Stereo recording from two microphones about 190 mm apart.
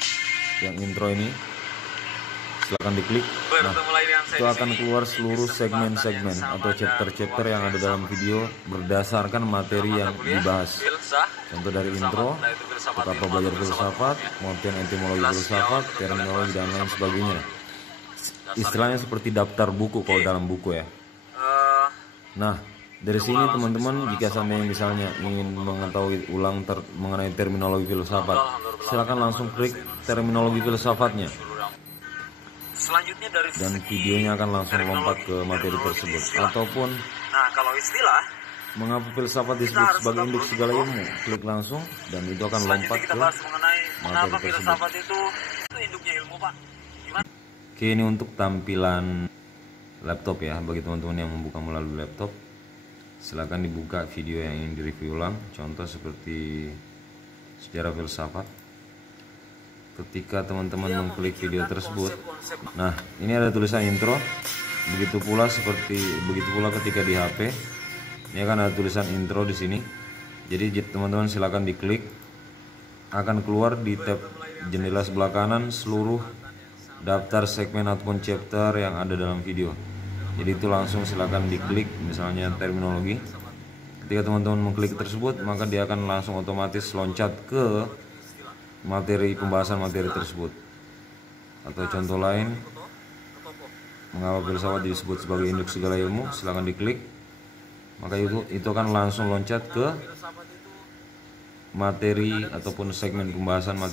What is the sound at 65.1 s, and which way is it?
Speech, 5° left (ahead or behind).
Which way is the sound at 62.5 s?
5° left (ahead or behind).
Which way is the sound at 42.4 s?
15° left (ahead or behind).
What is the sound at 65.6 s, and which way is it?
Speech, 15° right (ahead or behind).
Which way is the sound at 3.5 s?
60° left (ahead or behind).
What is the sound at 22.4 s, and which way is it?
Speech, 15° left (ahead or behind).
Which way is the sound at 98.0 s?
5° left (ahead or behind).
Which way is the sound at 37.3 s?
60° left (ahead or behind).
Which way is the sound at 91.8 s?
5° left (ahead or behind).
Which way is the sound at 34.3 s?
15° left (ahead or behind).